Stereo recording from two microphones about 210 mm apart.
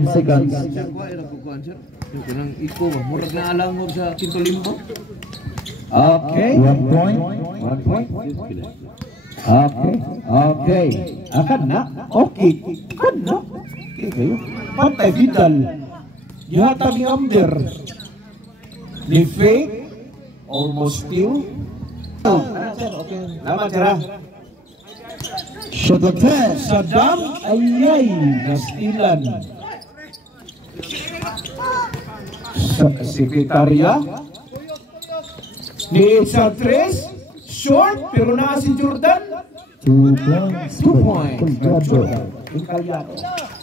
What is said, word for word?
seconds. Okay. One point. One point. Okay. Okay. Akan na. Okay. Akan na. Okay kayo. Patay Vidal. Yata ni Amder. Ni fake. Almost still. Okay. Naman tira. Shot attack. Saddam. Ayay. Nastilan. Sekretarya. Ni Edsa Tres. Short, pero na si Jordan. Two points. Two points. Jordan. Incaliado.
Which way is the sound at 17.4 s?
40° right (ahead or behind).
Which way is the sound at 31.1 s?
40° left (ahead or behind).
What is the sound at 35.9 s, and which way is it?
Speech, 35° left (ahead or behind).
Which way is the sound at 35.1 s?
45° left (ahead or behind).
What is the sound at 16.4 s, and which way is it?
A man's voice, 25° right (ahead or behind).